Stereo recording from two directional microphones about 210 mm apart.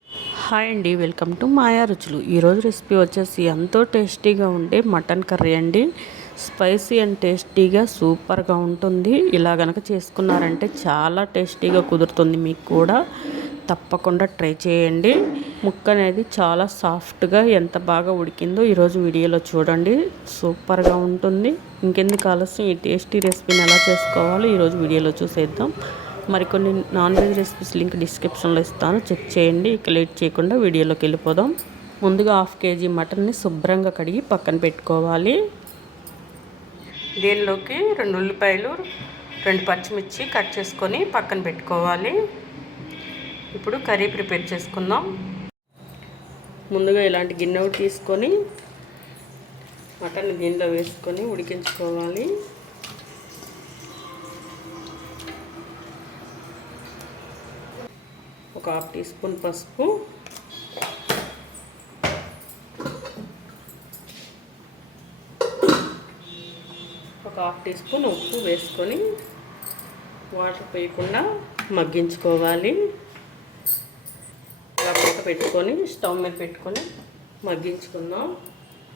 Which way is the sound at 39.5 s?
Centre (ahead or behind).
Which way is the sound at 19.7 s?
30° right (ahead or behind).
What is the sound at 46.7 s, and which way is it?
Speech, 40° left (ahead or behind).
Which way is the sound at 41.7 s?
10° left (ahead or behind).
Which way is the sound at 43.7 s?
Centre (ahead or behind).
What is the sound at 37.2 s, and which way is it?
A woman's voice, centre (ahead or behind).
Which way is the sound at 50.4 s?
35° left (ahead or behind).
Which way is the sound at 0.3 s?
40° right (ahead or behind).